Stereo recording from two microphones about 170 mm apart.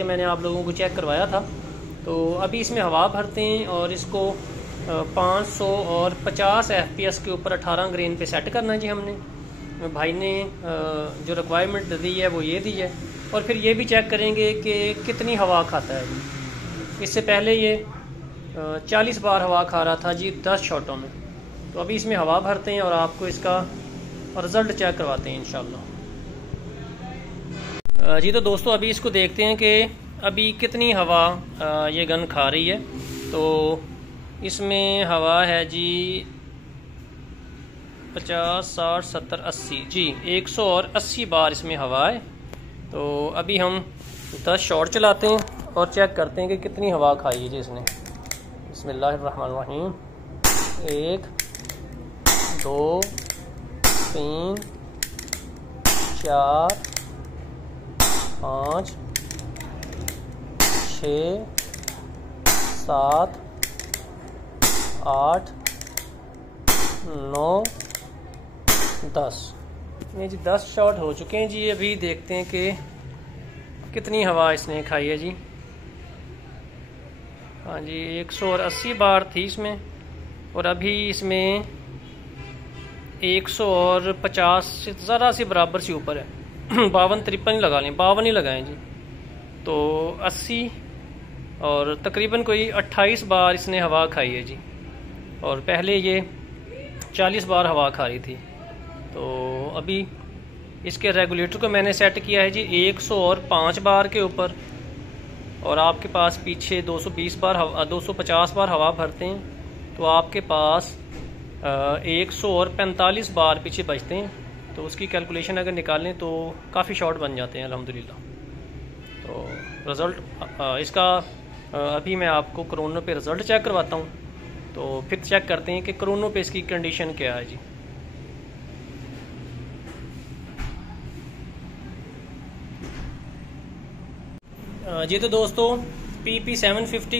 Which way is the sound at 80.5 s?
5° right (ahead or behind).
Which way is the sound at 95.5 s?
5° right (ahead or behind).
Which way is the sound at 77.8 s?
10° right (ahead or behind).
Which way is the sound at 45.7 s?
10° right (ahead or behind).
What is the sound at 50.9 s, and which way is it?
Speech, 5° right (ahead or behind).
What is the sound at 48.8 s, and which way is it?
Speech, centre (ahead or behind).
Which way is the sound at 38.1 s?
10° right (ahead or behind).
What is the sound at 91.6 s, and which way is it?
Speech, 5° right (ahead or behind).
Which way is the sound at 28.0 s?
20° right (ahead or behind).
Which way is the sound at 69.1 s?
5° right (ahead or behind).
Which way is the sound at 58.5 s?
Centre (ahead or behind).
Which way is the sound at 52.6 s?
Centre (ahead or behind).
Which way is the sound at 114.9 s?
5° right (ahead or behind).